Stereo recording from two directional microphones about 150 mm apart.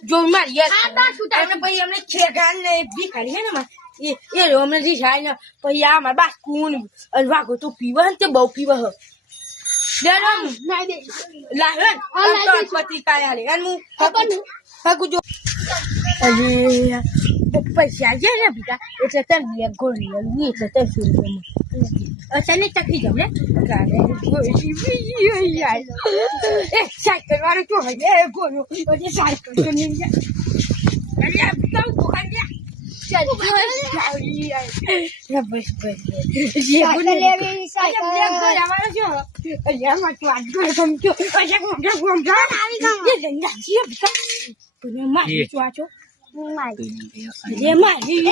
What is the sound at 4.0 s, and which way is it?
A woman's voice, 15° right (ahead or behind).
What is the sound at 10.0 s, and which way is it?
A woman's voice, 10° right (ahead or behind).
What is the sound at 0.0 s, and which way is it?
A woman's voice, 5° right (ahead or behind).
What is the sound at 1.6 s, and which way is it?
Speech, 20° right (ahead or behind).